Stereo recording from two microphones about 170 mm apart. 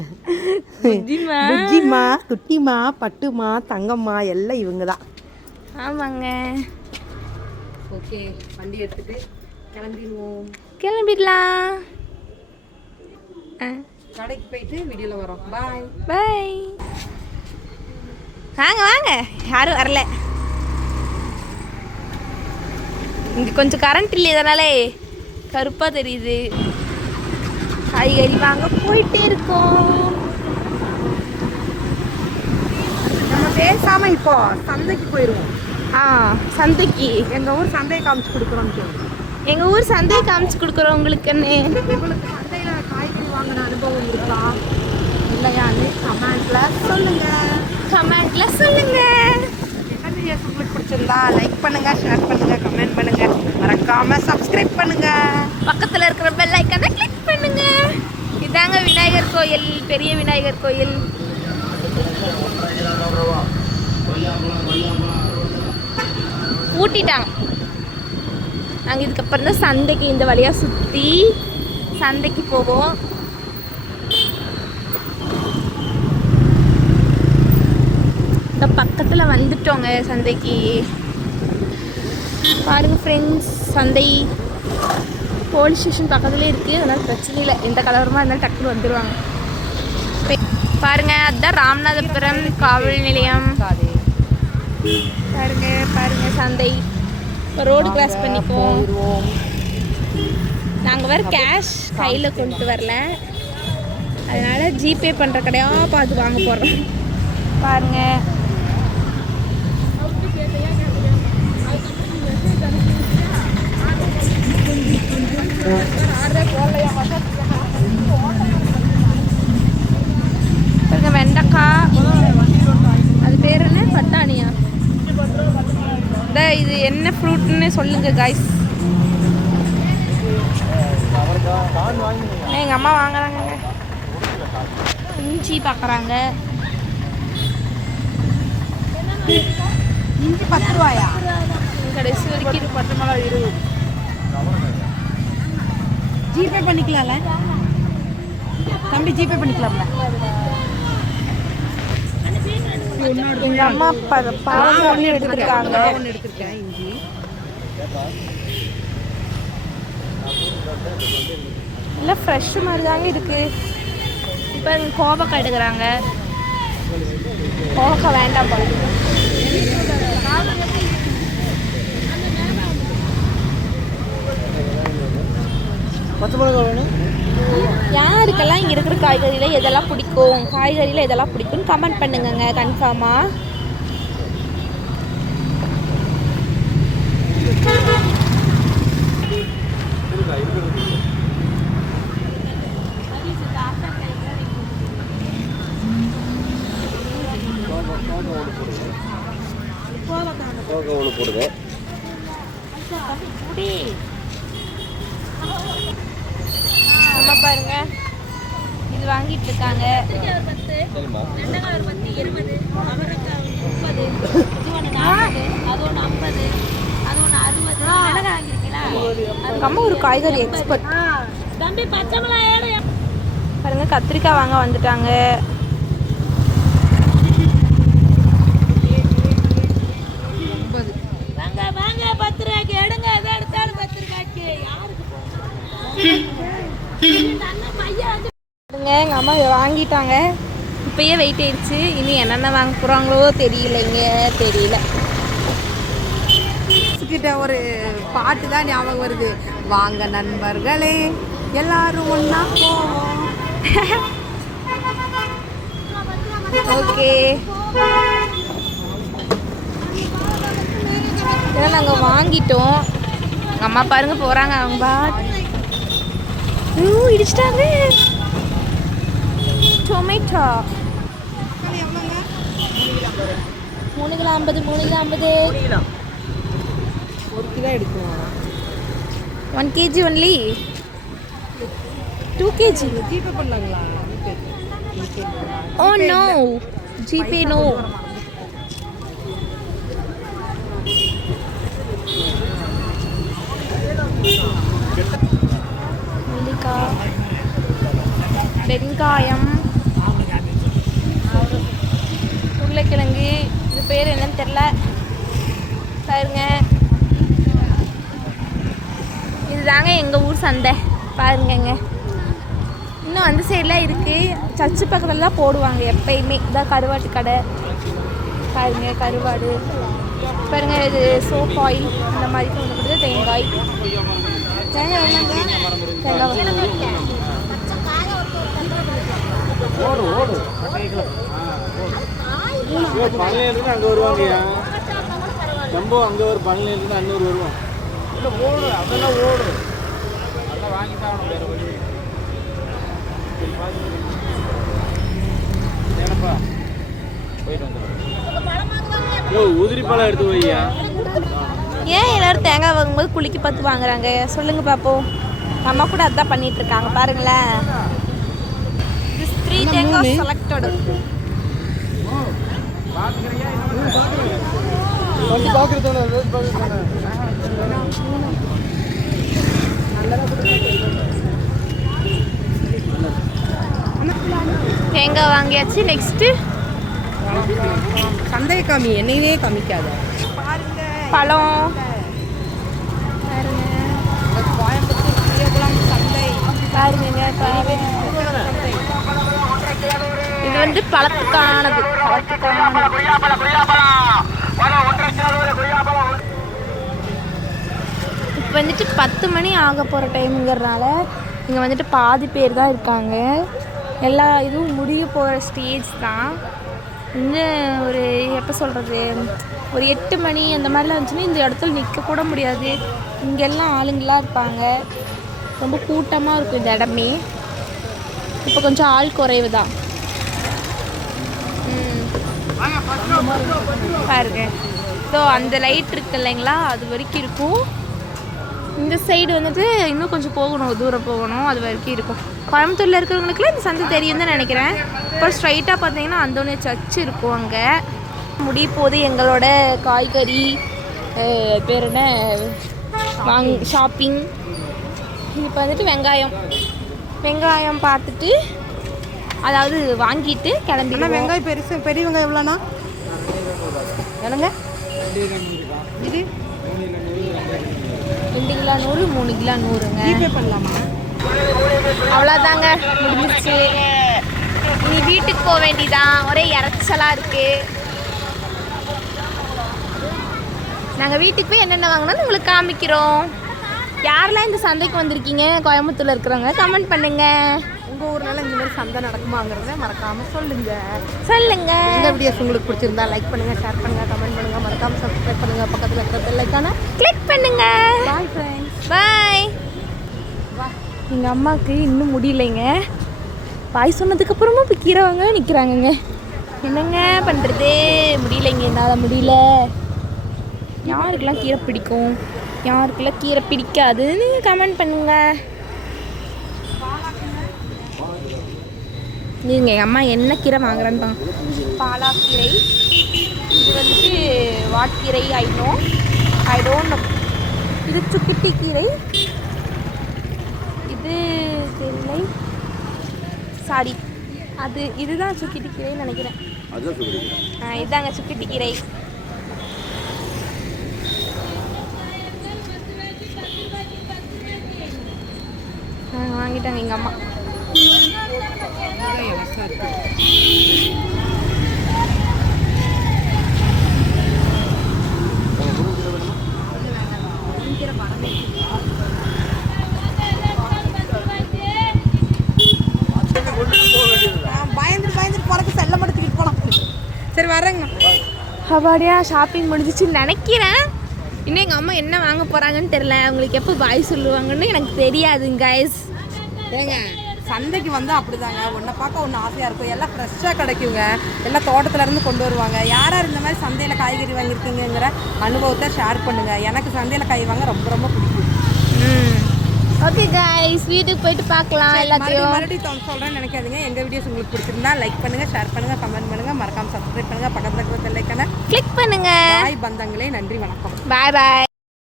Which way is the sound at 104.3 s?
45° right (ahead or behind).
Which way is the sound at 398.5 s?
Centre (ahead or behind).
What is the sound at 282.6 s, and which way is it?
A woman's voice, 15° right (ahead or behind).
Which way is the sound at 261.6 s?
15° right (ahead or behind).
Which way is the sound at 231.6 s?
15° left (ahead or behind).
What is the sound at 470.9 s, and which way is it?
Speech, 15° right (ahead or behind).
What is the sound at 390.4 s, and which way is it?
Speech, 5° right (ahead or behind).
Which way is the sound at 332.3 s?
15° left (ahead or behind).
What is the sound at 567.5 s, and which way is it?
Speech, 5° right (ahead or behind).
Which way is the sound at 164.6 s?
15° right (ahead or behind).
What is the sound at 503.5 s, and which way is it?
Speech, 40° right (ahead or behind).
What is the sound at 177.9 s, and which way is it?
A woman's voice, 30° right (ahead or behind).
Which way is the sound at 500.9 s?
35° right (ahead or behind).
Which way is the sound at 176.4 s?
25° right (ahead or behind).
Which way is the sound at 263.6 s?
Centre (ahead or behind).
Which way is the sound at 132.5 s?
Centre (ahead or behind).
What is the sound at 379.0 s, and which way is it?
Vehicle, 35° right (ahead or behind).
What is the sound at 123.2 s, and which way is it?
Vehicle, 15° right (ahead or behind).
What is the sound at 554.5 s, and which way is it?
Vehicle, 15° right (ahead or behind).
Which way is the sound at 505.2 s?
55° right (ahead or behind).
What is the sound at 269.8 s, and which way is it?
A woman's voice, 10° right (ahead or behind).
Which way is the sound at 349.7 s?
5° right (ahead or behind).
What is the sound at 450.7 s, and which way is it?
Speech, 15° right (ahead or behind).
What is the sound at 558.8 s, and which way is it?
Speech, 15° right (ahead or behind).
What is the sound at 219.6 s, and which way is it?
Speech, 15° right (ahead or behind).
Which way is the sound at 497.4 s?
5° right (ahead or behind).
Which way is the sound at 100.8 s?
35° right (ahead or behind).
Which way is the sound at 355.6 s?
15° right (ahead or behind).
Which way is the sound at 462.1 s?
20° right (ahead or behind).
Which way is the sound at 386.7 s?
10° right (ahead or behind).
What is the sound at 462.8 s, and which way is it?
Speech, 35° left (ahead or behind).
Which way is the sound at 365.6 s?
30° right (ahead or behind).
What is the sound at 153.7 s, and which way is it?
Speech, 20° right (ahead or behind).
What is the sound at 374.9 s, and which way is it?
Speech, centre (ahead or behind).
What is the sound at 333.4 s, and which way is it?
Speech, 20° right (ahead or behind).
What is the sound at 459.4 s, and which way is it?
Speech, 10° right (ahead or behind).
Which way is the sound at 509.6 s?
85° right.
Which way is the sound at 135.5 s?
Centre (ahead or behind).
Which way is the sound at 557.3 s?
10° right (ahead or behind).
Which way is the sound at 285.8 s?
50° right (ahead or behind).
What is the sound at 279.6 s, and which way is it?
A woman's voice, 15° right (ahead or behind).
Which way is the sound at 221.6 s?
30° right (ahead or behind).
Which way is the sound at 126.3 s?
Centre (ahead or behind).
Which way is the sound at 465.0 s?
5° right (ahead or behind).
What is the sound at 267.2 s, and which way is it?
Speech, centre (ahead or behind).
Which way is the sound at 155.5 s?
20° right (ahead or behind).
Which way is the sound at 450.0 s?
Centre (ahead or behind).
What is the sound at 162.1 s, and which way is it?
Speech, 10° right (ahead or behind).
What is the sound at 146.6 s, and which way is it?
Speech, 40° right (ahead or behind).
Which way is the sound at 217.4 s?
25° left (ahead or behind).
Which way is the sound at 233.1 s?
30° right (ahead or behind).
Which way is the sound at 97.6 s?
35° right (ahead or behind).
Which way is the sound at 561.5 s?
55° right (ahead or behind).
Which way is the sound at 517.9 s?
15° right (ahead or behind).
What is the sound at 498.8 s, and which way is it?
Speech, 25° right (ahead or behind).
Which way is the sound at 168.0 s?
30° right (ahead or behind).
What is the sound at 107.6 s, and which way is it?
Speech, 10° right (ahead or behind).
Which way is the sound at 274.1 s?
25° right (ahead or behind).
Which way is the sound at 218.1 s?
10° left (ahead or behind).